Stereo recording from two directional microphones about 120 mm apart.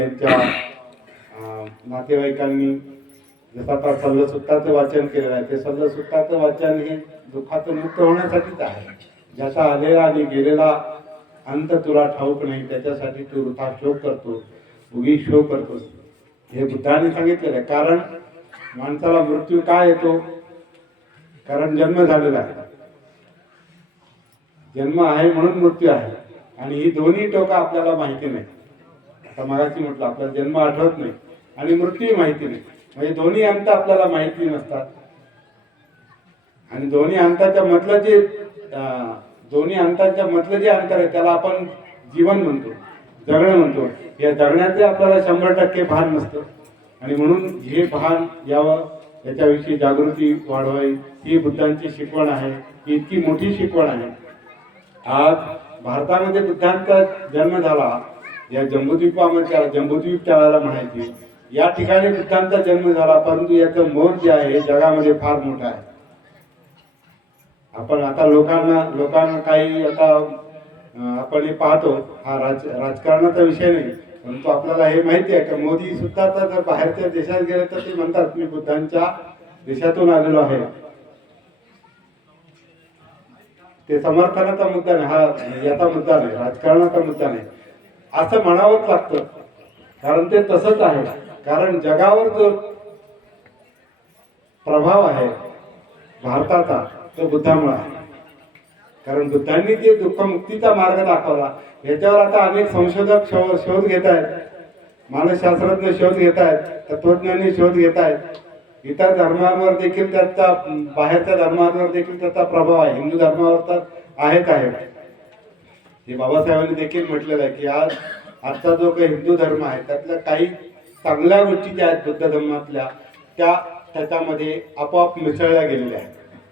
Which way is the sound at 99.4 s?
40° right (ahead or behind).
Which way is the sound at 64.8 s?
45° right (ahead or behind).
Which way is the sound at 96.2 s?
35° right (ahead or behind).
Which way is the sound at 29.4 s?
40° right (ahead or behind).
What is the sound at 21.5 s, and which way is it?
A man's voice, 45° right (ahead or behind).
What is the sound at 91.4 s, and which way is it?
A man's voice, 45° right (ahead or behind).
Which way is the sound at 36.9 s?
45° right (ahead or behind).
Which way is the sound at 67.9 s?
45° right (ahead or behind).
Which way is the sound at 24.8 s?
40° right (ahead or behind).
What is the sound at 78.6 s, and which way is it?
A man's voice, 30° right (ahead or behind).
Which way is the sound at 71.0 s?
45° right (ahead or behind).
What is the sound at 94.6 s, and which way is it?
A man's voice, 40° right (ahead or behind).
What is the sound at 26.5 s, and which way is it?
A man's voice, 40° right (ahead or behind).